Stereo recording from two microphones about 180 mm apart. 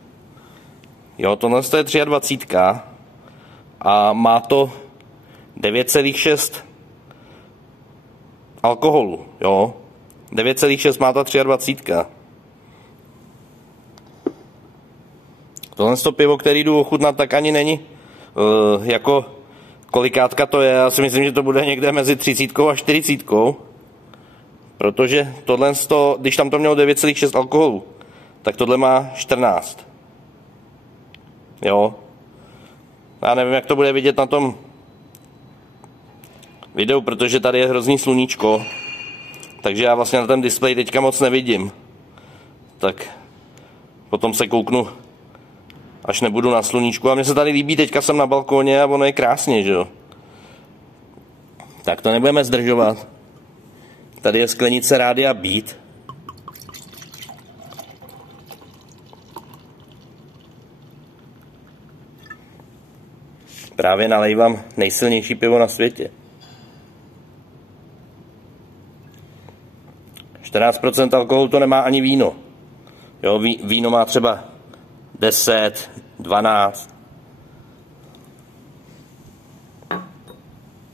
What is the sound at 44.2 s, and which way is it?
Speech, 5° right (ahead or behind).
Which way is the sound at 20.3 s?
10° right (ahead or behind).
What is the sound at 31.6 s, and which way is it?
A man's voice, 10° right (ahead or behind).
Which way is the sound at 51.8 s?
15° right (ahead or behind).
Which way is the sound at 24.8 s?
10° right (ahead or behind).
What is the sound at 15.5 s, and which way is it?
Speech, 20° right (ahead or behind).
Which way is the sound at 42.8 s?
5° right (ahead or behind).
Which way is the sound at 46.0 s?
5° right (ahead or behind).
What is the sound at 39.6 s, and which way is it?
Speech, centre (ahead or behind).